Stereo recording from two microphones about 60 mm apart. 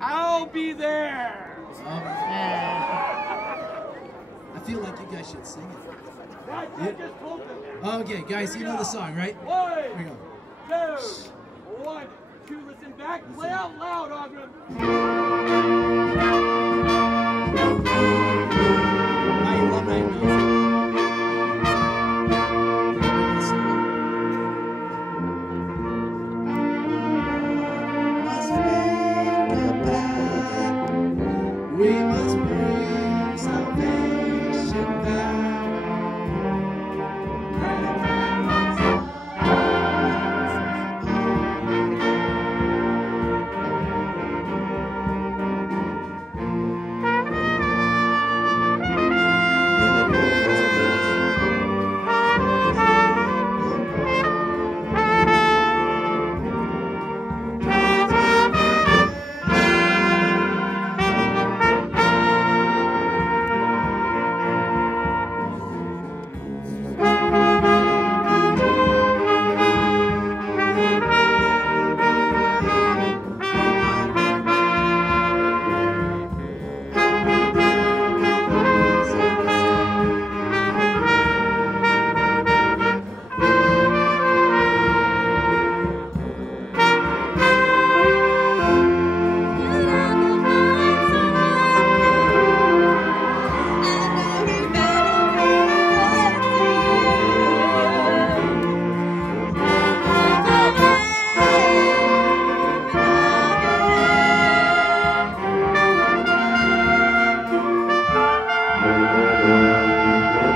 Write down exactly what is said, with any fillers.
I'll be there. Oh. I feel like you guys should sing it. I just told them that. Okay, guys, you know the song, right? One, Here we go. two, one, two, listen back, play out loud, Ogden. I love that music. We must bring salvation back.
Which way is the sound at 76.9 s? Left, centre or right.
Centre.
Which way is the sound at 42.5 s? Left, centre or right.
Centre.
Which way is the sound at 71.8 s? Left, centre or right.
Centre.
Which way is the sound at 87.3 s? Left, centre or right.
Centre.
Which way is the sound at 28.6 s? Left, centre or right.
Centre.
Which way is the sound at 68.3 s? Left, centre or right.
Left.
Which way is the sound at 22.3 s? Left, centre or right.
Centre.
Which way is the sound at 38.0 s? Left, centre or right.
Centre.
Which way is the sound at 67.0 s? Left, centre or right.
Left.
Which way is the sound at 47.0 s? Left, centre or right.
Centre.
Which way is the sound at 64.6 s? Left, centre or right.
Left.